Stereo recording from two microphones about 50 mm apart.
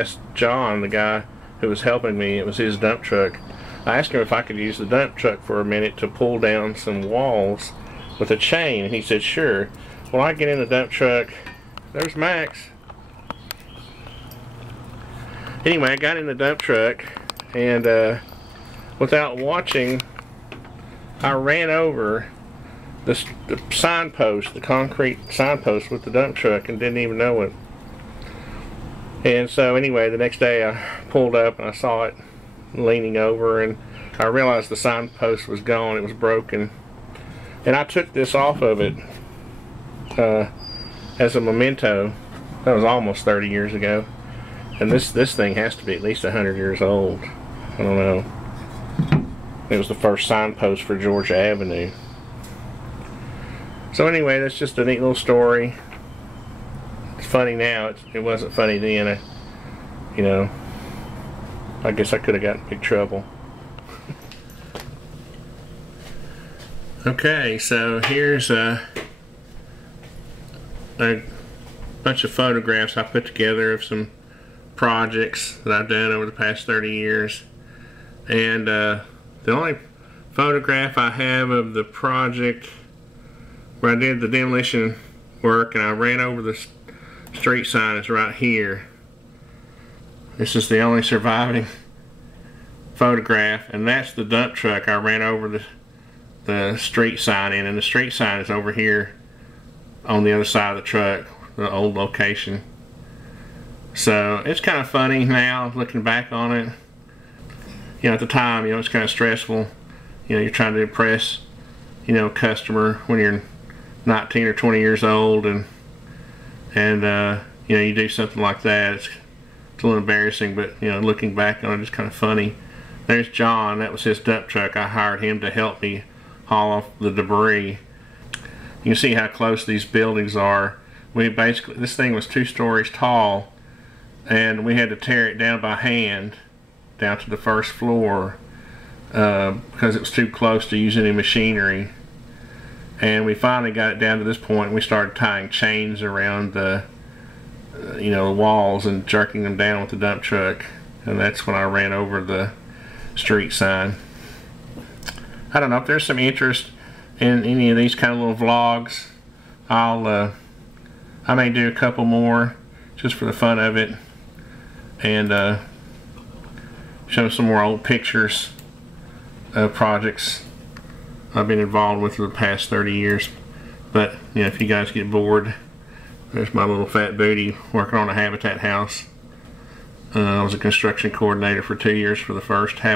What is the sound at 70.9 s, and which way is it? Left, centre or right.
Speech, centre.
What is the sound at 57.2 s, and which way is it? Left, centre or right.
Speech, centre.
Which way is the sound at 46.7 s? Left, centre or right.
Right.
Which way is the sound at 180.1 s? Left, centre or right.
Centre.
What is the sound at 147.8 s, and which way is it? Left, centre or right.
Speech, centre.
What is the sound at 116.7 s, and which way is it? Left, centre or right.
Speech, centre.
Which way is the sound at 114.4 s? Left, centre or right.
Centre.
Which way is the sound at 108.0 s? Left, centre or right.
Centre.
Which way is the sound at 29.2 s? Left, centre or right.
Centre.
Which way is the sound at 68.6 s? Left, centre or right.
Centre.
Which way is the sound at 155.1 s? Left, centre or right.
Centre.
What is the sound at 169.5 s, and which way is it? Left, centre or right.
Speech, centre.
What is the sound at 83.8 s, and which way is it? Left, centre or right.
Speech, centre.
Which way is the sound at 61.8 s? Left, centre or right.
Centre.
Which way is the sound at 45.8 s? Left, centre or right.
Centre.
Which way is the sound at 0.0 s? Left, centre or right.
Centre.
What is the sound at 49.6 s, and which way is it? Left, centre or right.
Speech, centre.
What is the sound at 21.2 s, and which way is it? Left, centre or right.
Speech, centre.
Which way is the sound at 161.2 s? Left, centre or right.
Centre.